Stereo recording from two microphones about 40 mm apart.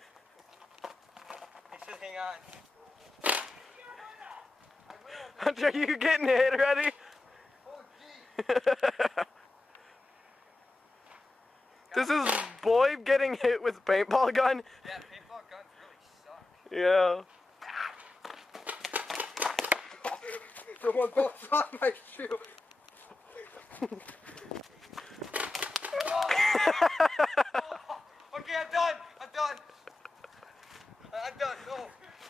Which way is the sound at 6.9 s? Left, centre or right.
Centre.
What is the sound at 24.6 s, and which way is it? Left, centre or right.
Run, centre.